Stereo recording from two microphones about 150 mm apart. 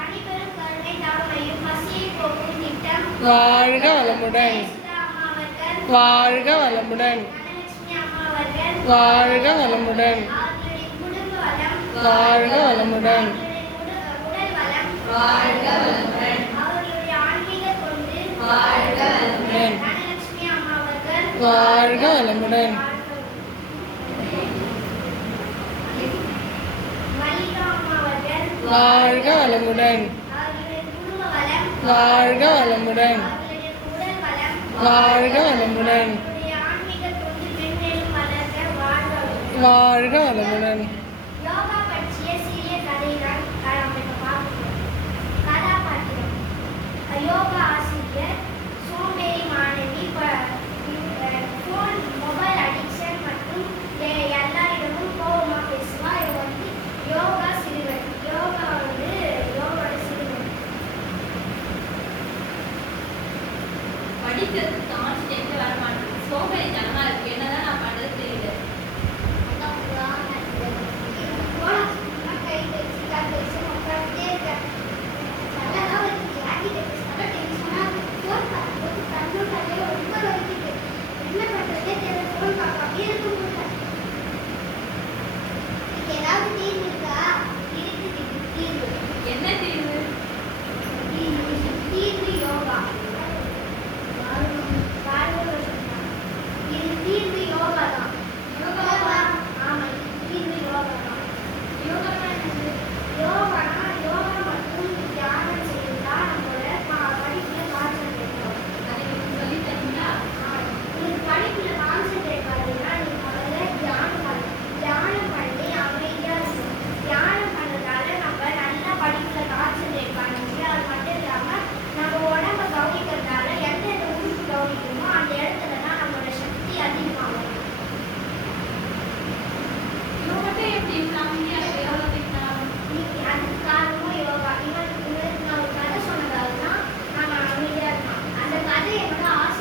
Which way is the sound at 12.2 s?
75° left (ahead or behind).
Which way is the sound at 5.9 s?
65° left (ahead or behind).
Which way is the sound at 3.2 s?
70° left (ahead or behind).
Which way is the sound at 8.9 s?
70° left (ahead or behind).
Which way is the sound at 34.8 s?
75° left (ahead or behind).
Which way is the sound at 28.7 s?
80° left.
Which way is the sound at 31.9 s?
75° left (ahead or behind).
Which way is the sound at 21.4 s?
80° left.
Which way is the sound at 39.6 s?
80° left.